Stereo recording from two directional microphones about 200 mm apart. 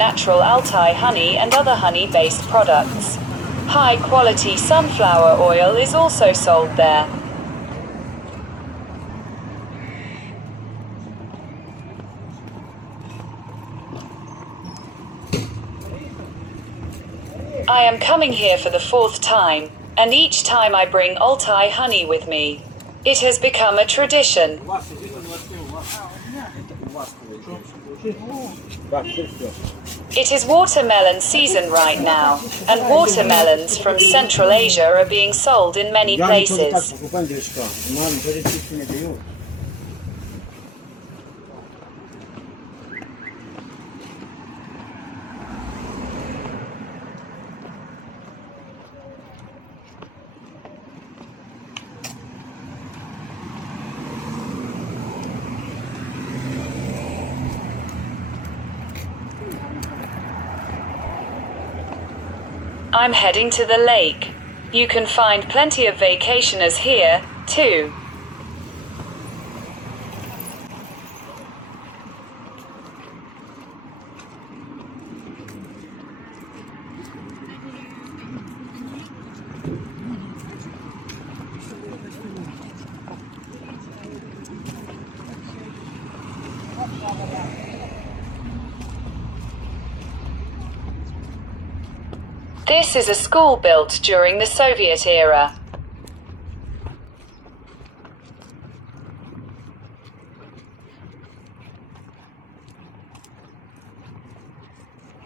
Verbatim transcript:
natural Altai honey and other honey-based products. High-quality sunflower oil is also sold there. I am coming here for the fourth time, and each time I bring Altai honey with me. It has become a tradition. It is watermelon season right now, and watermelons from Central Asia are being sold in many places. I'm heading to the lake. You can find plenty of vacationers here, too. This is a school built during the Soviet era.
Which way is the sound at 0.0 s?
35° right (ahead or behind).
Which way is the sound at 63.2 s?
25° right (ahead or behind).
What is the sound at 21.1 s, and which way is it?
A woman's voice, 35° right (ahead or behind).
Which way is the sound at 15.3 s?
55° left (ahead or behind).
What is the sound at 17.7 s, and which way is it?
Speech, 35° right (ahead or behind).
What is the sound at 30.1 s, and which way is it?
A woman's voice, 30° right (ahead or behind).